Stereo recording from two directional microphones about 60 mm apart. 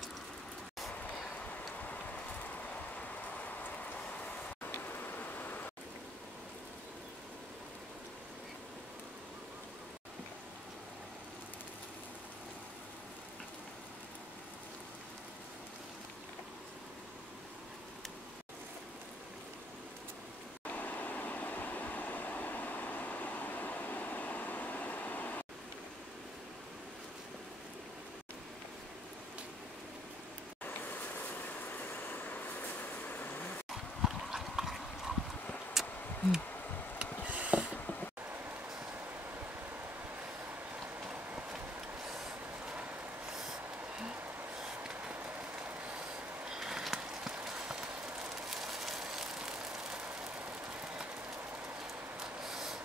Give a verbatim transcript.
음.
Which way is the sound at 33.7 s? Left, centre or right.
Centre.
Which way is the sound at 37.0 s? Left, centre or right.
Right.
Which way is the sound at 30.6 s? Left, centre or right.
Left.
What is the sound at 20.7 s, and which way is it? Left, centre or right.
Vehicle, left.